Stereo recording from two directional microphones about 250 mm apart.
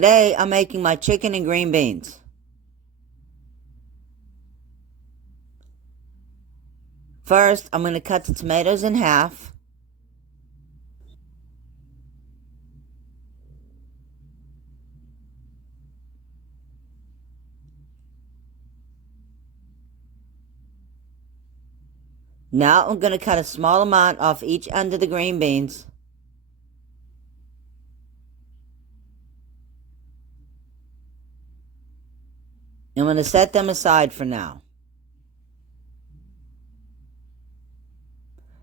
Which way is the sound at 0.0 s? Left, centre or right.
Right.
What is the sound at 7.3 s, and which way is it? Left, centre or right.
Speech, right.